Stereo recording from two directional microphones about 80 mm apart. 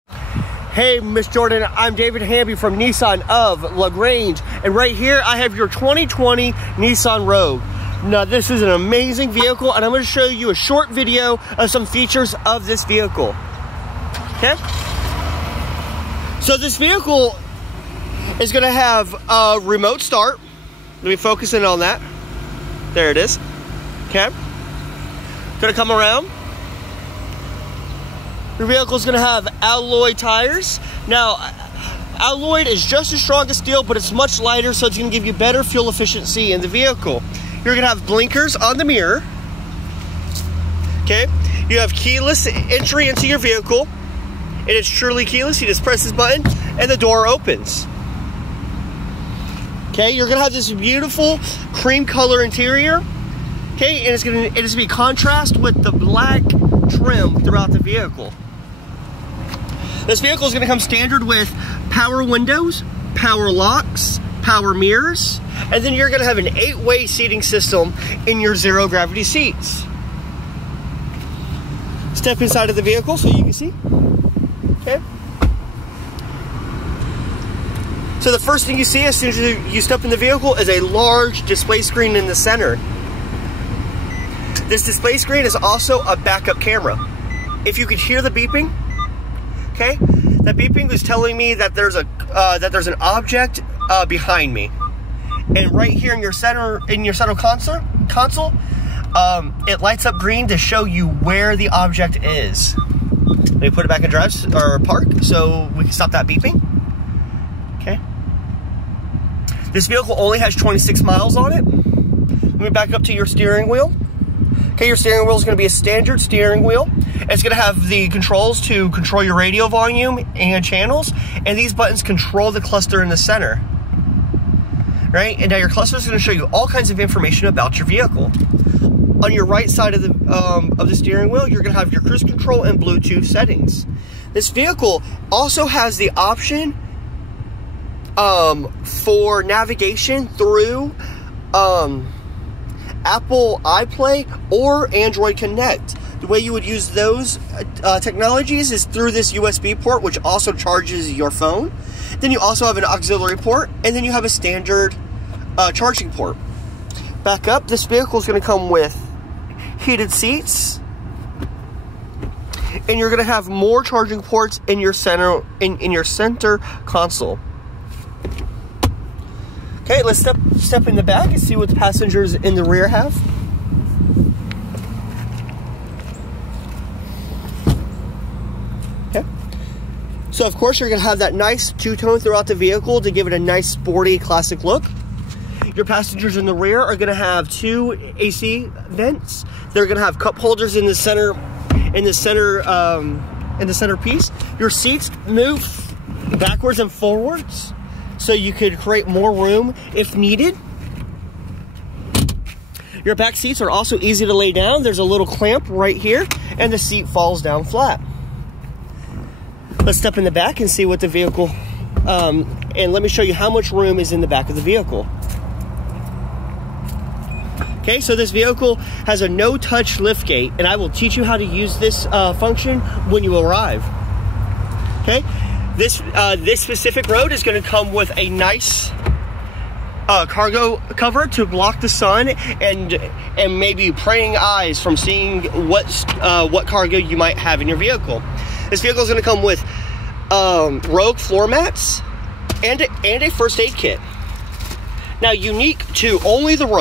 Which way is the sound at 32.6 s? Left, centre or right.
Left.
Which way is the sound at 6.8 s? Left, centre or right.
Left.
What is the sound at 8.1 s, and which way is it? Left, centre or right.
Speech, left.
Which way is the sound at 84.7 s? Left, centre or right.
Left.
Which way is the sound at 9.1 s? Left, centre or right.
Left.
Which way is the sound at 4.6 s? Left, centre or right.
Left.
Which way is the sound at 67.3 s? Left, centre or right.
Left.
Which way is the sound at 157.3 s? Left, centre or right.
Left.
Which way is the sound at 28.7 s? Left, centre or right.
Left.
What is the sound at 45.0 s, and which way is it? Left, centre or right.
Speech, left.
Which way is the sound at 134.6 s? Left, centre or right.
Left.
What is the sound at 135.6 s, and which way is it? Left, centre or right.
Speech, left.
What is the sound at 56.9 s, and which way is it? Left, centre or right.
Speech, left.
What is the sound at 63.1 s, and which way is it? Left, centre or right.
Speech, left.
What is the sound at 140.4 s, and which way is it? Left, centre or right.
Speech, left.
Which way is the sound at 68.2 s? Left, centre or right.
Left.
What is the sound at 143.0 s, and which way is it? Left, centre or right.
Speech, left.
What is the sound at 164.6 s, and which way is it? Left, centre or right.
Speech, left.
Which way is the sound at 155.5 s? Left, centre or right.
Left.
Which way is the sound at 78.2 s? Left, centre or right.
Left.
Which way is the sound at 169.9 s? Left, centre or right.
Left.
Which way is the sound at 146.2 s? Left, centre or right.
Left.